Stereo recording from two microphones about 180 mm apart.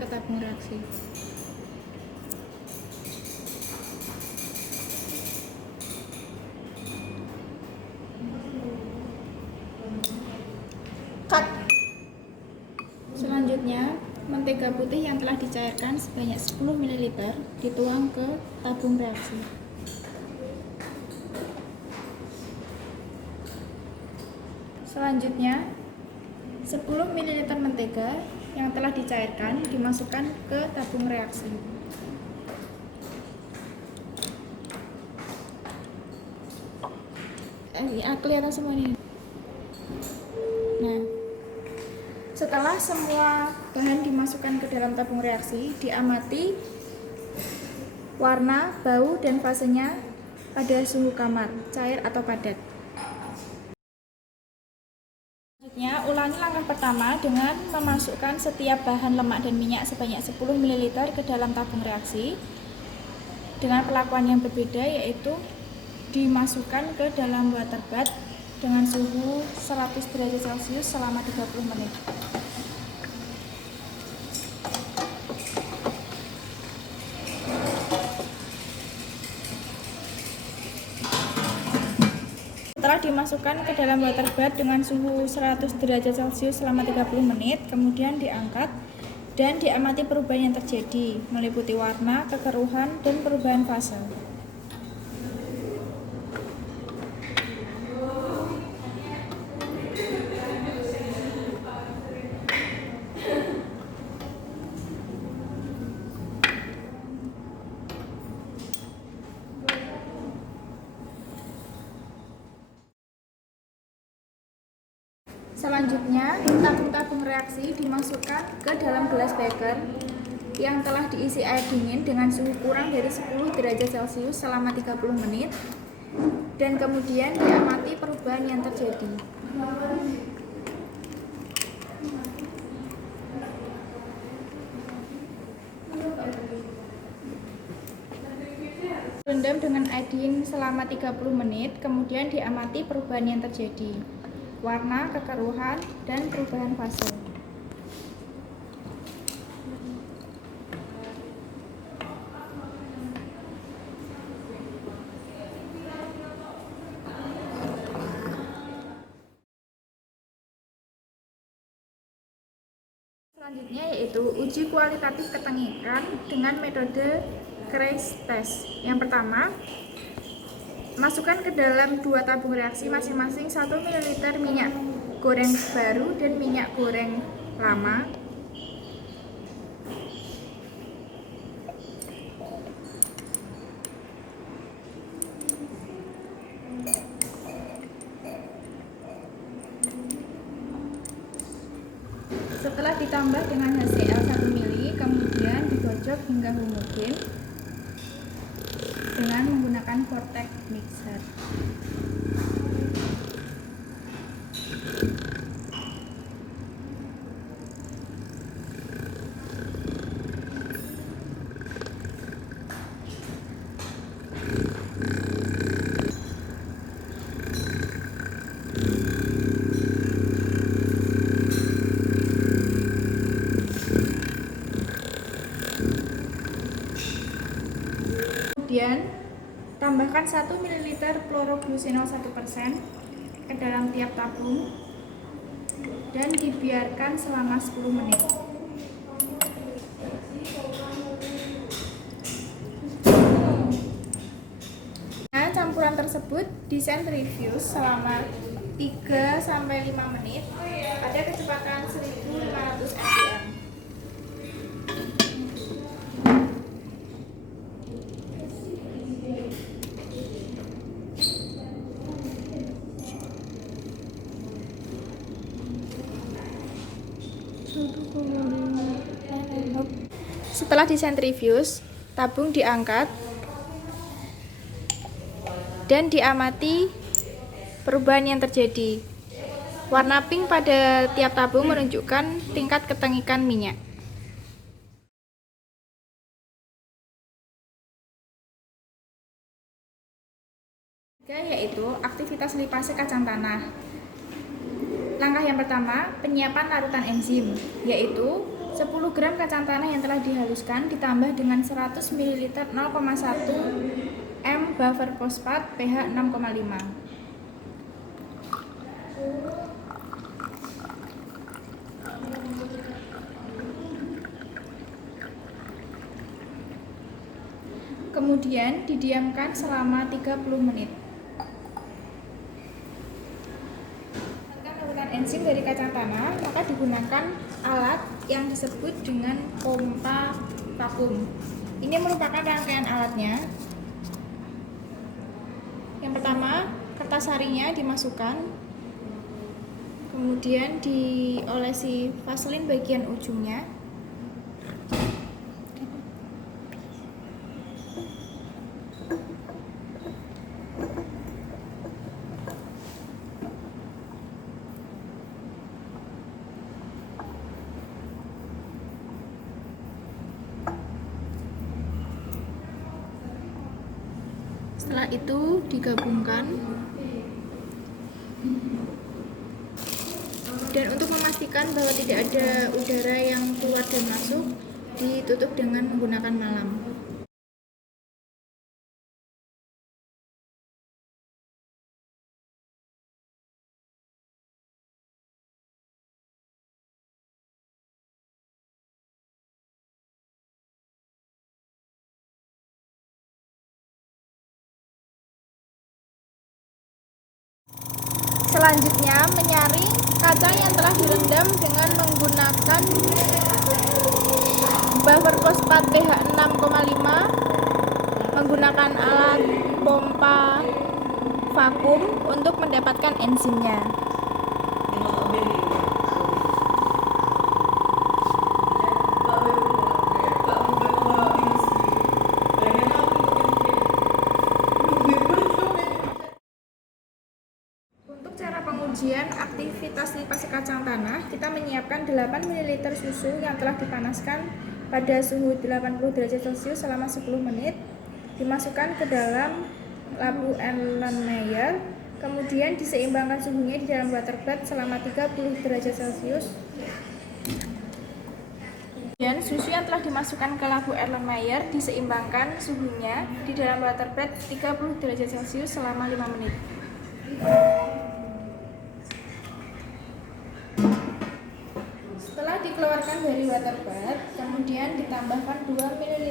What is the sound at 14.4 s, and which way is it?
A woman's voice, 35° right (ahead or behind).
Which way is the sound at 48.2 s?
55° right (ahead or behind).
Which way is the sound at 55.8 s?
30° left (ahead or behind).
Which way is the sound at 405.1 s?
30° right (ahead or behind).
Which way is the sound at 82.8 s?
45° left (ahead or behind).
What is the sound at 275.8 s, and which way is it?
A woman's voice, centre (ahead or behind).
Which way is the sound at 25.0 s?
50° right (ahead or behind).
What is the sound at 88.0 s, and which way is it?
A woman's voice, 40° left (ahead or behind).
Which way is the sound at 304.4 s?
65° right (ahead or behind).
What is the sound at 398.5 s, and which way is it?
Speech, 15° right (ahead or behind).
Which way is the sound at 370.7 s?
55° right (ahead or behind).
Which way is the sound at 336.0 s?
45° right (ahead or behind).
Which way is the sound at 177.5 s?
75° right (ahead or behind).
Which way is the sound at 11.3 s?
25° left (ahead or behind).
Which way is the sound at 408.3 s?
30° right (ahead or behind).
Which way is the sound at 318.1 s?
60° right (ahead or behind).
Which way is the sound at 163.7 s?
90° right.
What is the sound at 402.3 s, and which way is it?
Speech, 30° right (ahead or behind).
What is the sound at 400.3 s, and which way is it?
Music, 30° right (ahead or behind).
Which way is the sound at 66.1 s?
35° left (ahead or behind).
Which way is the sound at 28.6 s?
40° right (ahead or behind).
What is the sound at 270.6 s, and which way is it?
A woman's voice, centre (ahead or behind).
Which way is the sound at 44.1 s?
40° right (ahead or behind).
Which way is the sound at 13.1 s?
35° right (ahead or behind).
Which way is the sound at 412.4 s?
30° right (ahead or behind).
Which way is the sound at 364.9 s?
65° right (ahead or behind).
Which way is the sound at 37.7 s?
30° right (ahead or behind).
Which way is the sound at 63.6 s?
30° left (ahead or behind).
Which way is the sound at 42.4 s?
20° right (ahead or behind).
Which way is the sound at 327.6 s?
50° right (ahead or behind).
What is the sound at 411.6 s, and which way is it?
Music, 30° right (ahead or behind).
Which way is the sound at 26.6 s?
30° right (ahead or behind).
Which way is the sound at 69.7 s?
30° left (ahead or behind).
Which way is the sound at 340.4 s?
45° right (ahead or behind).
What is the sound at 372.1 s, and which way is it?
Speech, 50° right (ahead or behind).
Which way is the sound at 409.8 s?
30° right (ahead or behind).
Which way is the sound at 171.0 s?
70° right (ahead or behind).